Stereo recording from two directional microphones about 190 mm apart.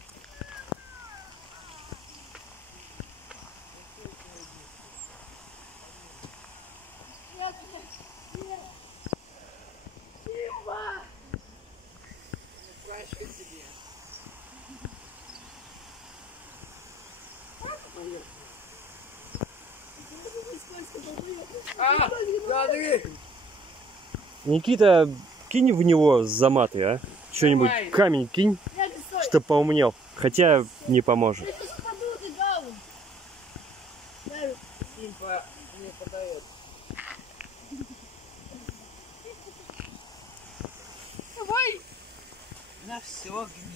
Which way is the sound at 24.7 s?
25° right (ahead or behind).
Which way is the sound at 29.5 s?
20° right (ahead or behind).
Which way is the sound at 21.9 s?
35° left (ahead or behind).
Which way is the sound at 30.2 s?
35° right (ahead or behind).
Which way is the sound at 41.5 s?
15° left (ahead or behind).